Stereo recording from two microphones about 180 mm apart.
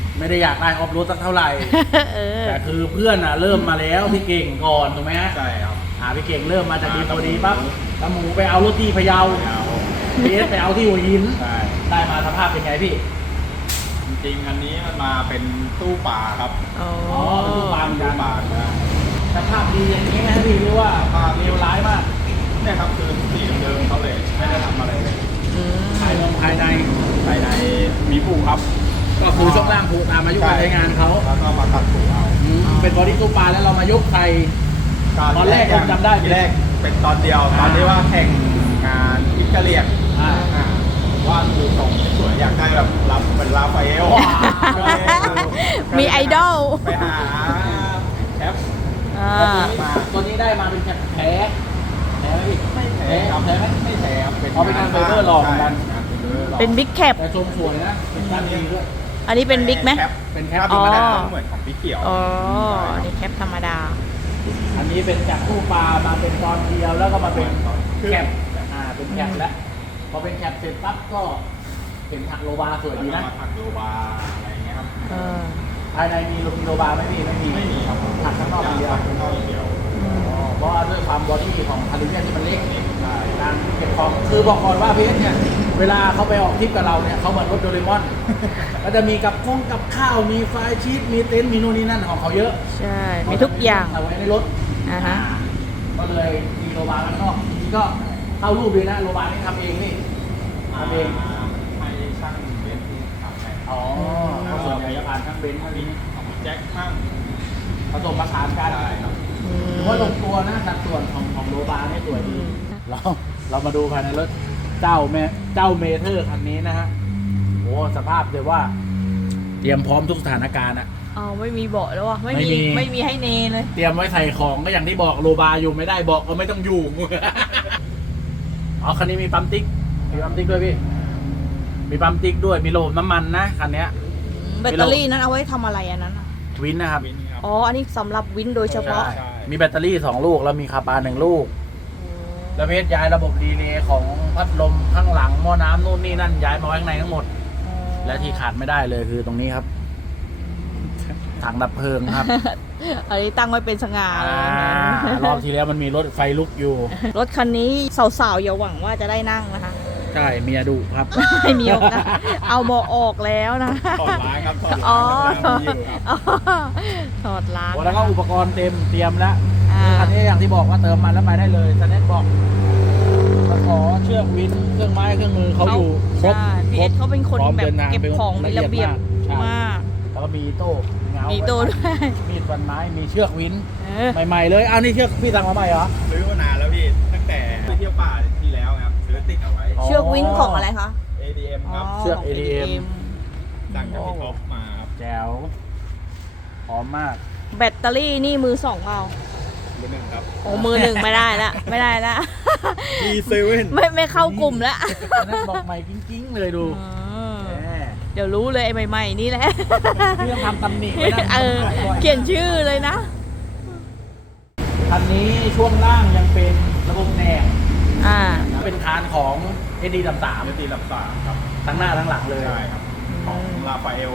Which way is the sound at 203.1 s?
55° left (ahead or behind).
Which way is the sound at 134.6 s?
25° left (ahead or behind).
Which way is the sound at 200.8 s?
Centre (ahead or behind).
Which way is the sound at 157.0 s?
5° left (ahead or behind).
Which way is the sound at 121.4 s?
5° left (ahead or behind).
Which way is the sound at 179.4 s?
5° left (ahead or behind).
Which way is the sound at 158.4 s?
30° left (ahead or behind).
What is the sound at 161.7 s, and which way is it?
Speech, 55° right (ahead or behind).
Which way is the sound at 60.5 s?
55° left (ahead or behind).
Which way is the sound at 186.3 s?
55° left (ahead or behind).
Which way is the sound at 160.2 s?
60° right (ahead or behind).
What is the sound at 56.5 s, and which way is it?
Speech, 10° left (ahead or behind).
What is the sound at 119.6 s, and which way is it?
Speech, 60° left (ahead or behind).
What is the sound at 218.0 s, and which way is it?
Speech, 5° left (ahead or behind).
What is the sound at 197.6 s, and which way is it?
A woman's voice, 10° left (ahead or behind).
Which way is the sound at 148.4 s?
5° right (ahead or behind).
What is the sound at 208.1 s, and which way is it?
Speech, 5° left (ahead or behind).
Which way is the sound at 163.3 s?
10° left (ahead or behind).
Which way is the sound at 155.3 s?
25° right (ahead or behind).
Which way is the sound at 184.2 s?
40° right (ahead or behind).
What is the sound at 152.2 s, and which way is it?
A woman's voice, 20° left (ahead or behind).